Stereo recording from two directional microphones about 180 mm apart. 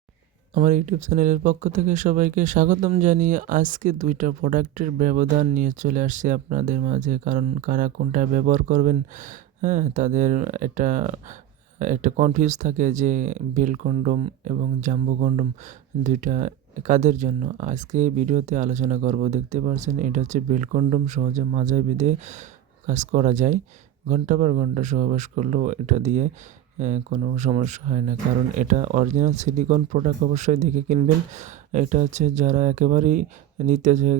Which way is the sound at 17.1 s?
45° right (ahead or behind).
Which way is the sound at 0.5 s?
45° right (ahead or behind).